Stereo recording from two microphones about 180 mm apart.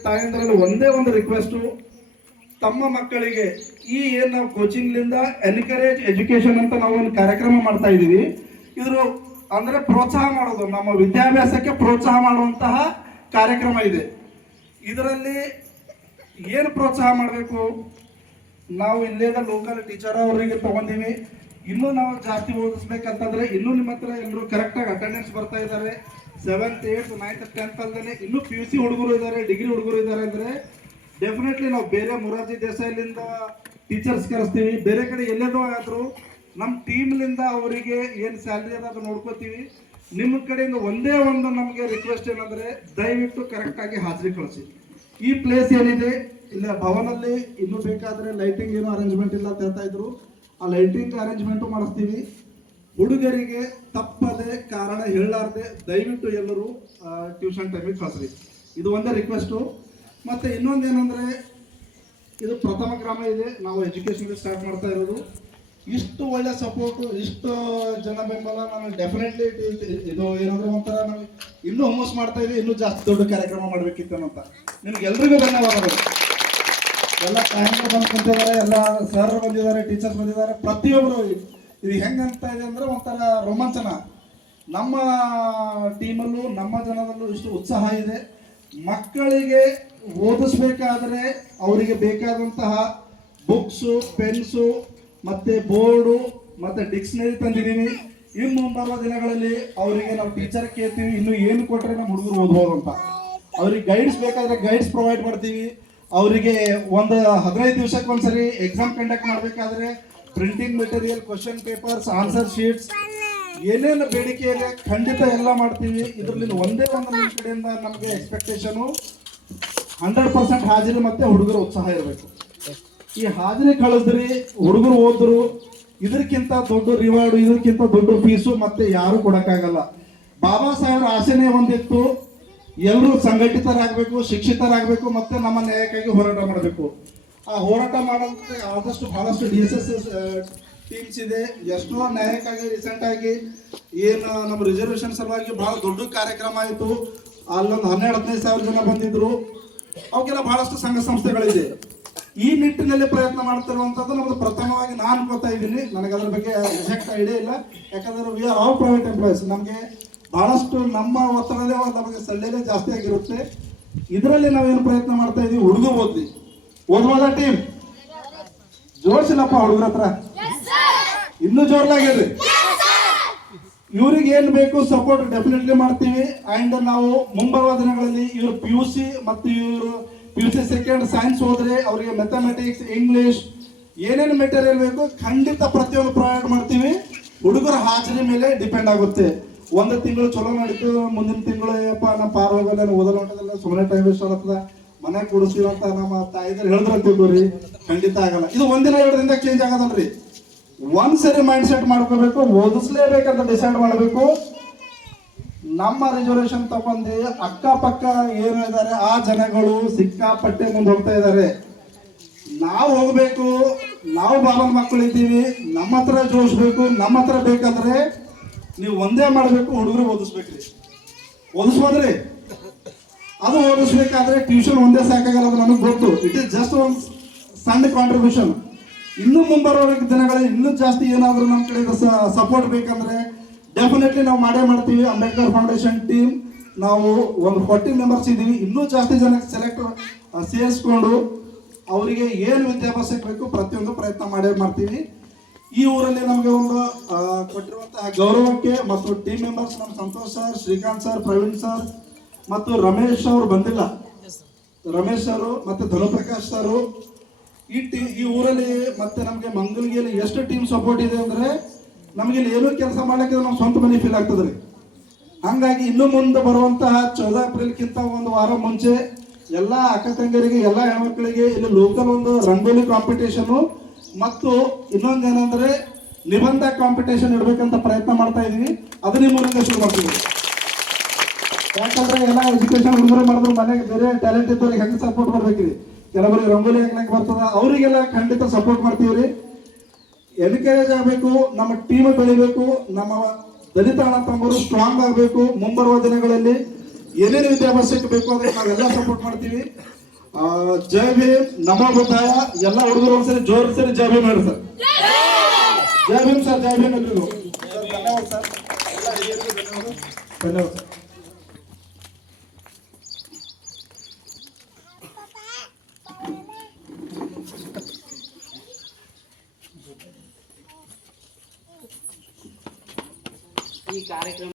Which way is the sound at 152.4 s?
35° right (ahead or behind).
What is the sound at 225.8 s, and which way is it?
Speech, 70° right (ahead or behind).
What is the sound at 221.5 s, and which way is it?
A man's voice, 45° right (ahead or behind).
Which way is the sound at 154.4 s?
40° right (ahead or behind).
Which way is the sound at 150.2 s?
15° right (ahead or behind).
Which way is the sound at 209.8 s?
45° right (ahead or behind).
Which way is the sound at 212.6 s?
45° right (ahead or behind).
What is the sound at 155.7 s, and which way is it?
Speech, 20° right (ahead or behind).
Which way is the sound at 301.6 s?
50° right (ahead or behind).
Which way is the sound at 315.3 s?
30° right (ahead or behind).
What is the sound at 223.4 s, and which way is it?
A man's voice, 50° right (ahead or behind).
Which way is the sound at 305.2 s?
40° right (ahead or behind).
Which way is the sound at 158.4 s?
45° right (ahead or behind).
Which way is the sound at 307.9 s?
35° right (ahead or behind).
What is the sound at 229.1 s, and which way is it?
A man's voice, 40° right (ahead or behind).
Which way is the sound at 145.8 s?
15° right (ahead or behind).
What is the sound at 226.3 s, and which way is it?
A man's voice, 40° right (ahead or behind).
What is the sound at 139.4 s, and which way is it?
A man's voice, 50° right (ahead or behind).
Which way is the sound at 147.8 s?
10° right (ahead or behind).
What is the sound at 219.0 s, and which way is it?
A man's voice, 40° right (ahead or behind).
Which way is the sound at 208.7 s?
25° right (ahead or behind).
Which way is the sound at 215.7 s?
40° right (ahead or behind).